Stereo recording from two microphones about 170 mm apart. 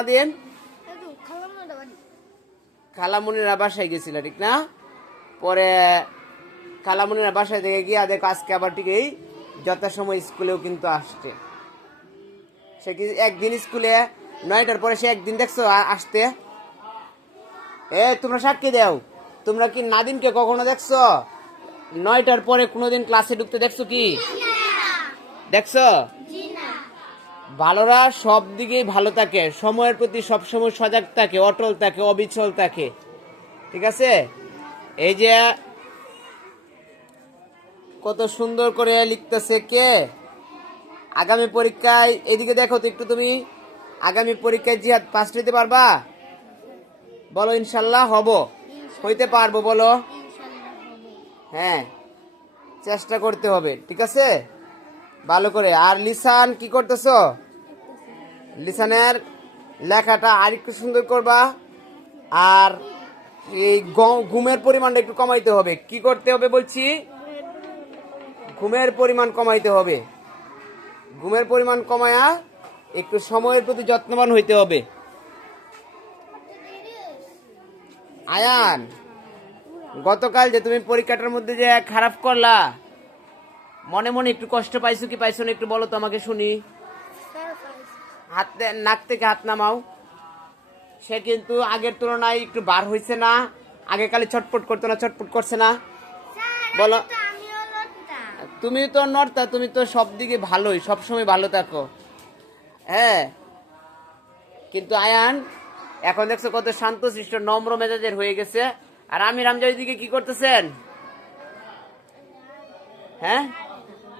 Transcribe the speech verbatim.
দেন খালামুনিরা বাসায় গেছিল ঠিক না? পরে খালামুনিরা বাসায় থেকে গিয়ে দেখো আজকে আবার ঠিক এই যথাসময় স্কুলেও কিন্তু আসছে। সে কি একদিন স্কুলে নয়টার পরে সে একদিন দেখছো আসতে? এ তোমরা সাক্ষী দাও, তোমরা কি নাদিমকে কখনো দেখছো নয়টার পরে কোনোদিন ক্লাসে ঢুকতে? দেখছো কি দেখছো? ভালোরা সব দিকেই ভালো থাকে, সময়ের প্রতি সবসময় সজাগ থাকে, অটল থাকে, অবিচল থাকে, ঠিক আছে? এই যে কত সুন্দর করে লিখতেছে কে আগামী পরীক্ষায়, এদিকে দেখো তো একটু, তুমি আগামী পরীক্ষায় জিহাদ পাস হইতে পারবা? বলো ইনশাল্লাহ হব, হইতে পারবো বলো। হ্যাঁ চেষ্টা করতে হবে, ঠিক আছে ভালো করে। আর লিসান কি করতেছো? লিসানের লেখাটা আর একটু সুন্দর করবা, আর এই ঘুমের পরিমাণটা একটু কমাইতে হবে। কি করতে হবে বলছি? ঘুমের পরিমাণ কমাইতে হবে। ঘুমের পরিমাণ কমায়া একটু সময়ের প্রতি যত্নবান হইতে হবে। আয়ান গতকাল যে তুমি পরীক্ষাটার মধ্যে যে খারাপ করলা, মনে মনে একটু কষ্ট পাইছো কি পাইছো না একটু বলো তো আমাকে শুনি। হাত নাক থেকে হাত নামাও। সে কিন্তু আগের তুলনায় একটু বার হয়েছে না? আগে কালে ছটপট করতো না, ছটপট করছে না? বলো। তুমি তো নড়তা, তুমি তো সব দিকে ভালোই, সবসময় ভালো থাকো। হ্যাঁ কিন্তু আয়ান এখন দেখছো কত শান্ত শিষ্ট নম্র মেজাজের হয়ে গেছে। আর আমি রামজার দিকে কি করতেছেন? হ্যাঁ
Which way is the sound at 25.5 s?
45° left (ahead or behind).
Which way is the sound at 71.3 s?
20° left (ahead or behind).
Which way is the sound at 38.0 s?
25° left (ahead or behind).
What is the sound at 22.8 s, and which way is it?
Speech, 25° left (ahead or behind).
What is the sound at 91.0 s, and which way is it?
A man's voice, 10° left (ahead or behind).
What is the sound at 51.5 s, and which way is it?
Speech, 20° left (ahead or behind).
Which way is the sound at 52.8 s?
20° left (ahead or behind).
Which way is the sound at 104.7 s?
25° left (ahead or behind).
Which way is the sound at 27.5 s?
30° left (ahead or behind).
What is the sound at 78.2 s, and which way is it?
Speech, 20° left (ahead or behind).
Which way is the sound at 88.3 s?
15° left (ahead or behind).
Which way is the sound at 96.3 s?
10° left (ahead or behind).